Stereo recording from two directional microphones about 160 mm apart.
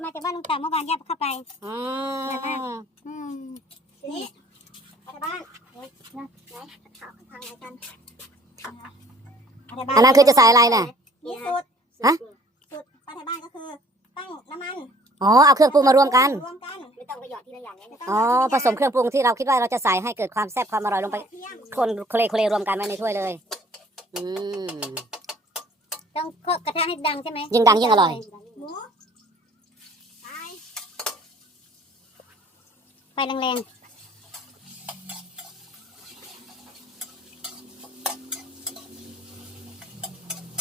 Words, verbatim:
มาจากบ้านลุงตาเมื่อวานย่าเข้าไปอ๋ออืมนี่ไปบ้านนะไหนข่าวทางไหนกันอันนั้นคือจะใส่อะไรน่ะนี่สูตรฮะสูตรปลาไทยบ้านก็คือตั้งน้ำมันอ๋อเอาเครื่องปรุงมารวมกันรวมกันไม่ต้องไปหยอดทีละอย่างอ๋อผสมเครื่องปรุงที่เราคิดว่าเราจะใส่ให้เกิดความแซ่บความอร่อยลงไปคนเคลเคลรวมกันไว้ในถ้วยเลยอืมต้องเคาะกระทะให้ดังใช่ไหมยิ่งดังยิ่งอร่อยหมูไปไฟแรง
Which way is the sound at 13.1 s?
25° left (ahead or behind).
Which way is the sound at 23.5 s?
Centre (ahead or behind).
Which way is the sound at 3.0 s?
50° left (ahead or behind).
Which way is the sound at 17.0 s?
10° left (ahead or behind).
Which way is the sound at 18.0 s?
15° right (ahead or behind).